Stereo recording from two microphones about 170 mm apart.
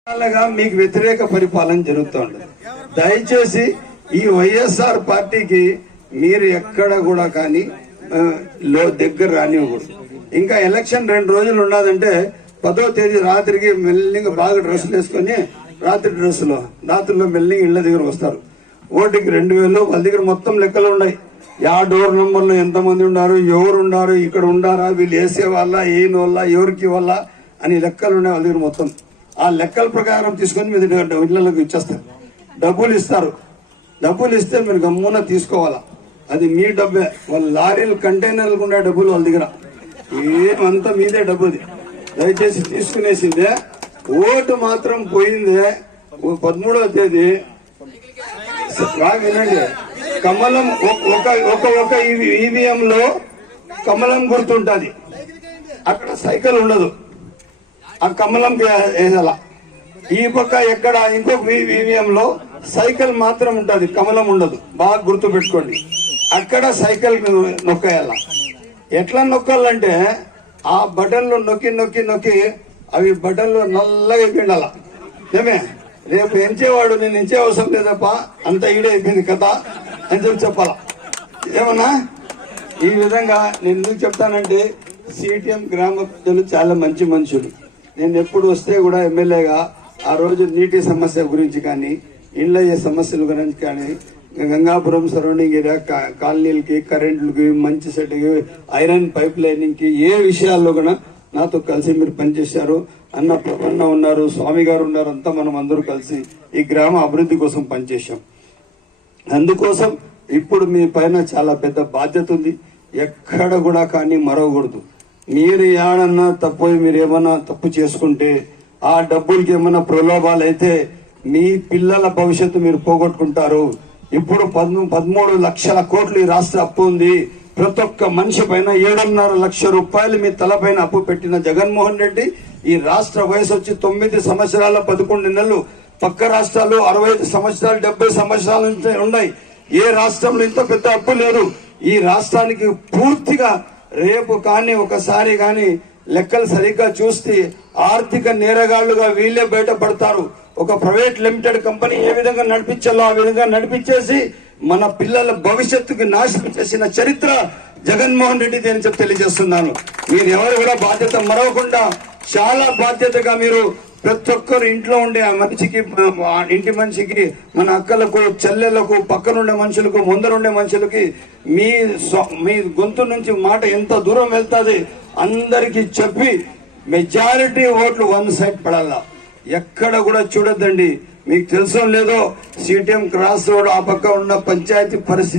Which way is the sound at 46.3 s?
30° left (ahead or behind).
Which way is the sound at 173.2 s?
35° left (ahead or behind).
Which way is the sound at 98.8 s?
30° left (ahead or behind).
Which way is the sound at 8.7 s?
25° left (ahead or behind).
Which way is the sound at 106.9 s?
30° left (ahead or behind).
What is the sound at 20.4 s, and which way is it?
A man's voice, 30° left (ahead or behind).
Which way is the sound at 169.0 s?
30° left (ahead or behind).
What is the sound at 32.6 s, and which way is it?
A man's voice, 30° left (ahead or behind).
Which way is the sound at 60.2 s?
25° left (ahead or behind).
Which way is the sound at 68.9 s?
30° left (ahead or behind).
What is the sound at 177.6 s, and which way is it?
Speech, 30° left (ahead or behind).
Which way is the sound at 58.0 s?
25° left (ahead or behind).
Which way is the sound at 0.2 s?
25° left (ahead or behind).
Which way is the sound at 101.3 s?
30° left (ahead or behind).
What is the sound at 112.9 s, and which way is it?
A man's voice, 25° left (ahead or behind).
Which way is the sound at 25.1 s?
25° left (ahead or behind).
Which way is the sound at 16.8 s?
25° left (ahead or behind).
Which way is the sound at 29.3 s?
30° left (ahead or behind).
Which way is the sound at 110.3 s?
25° left (ahead or behind).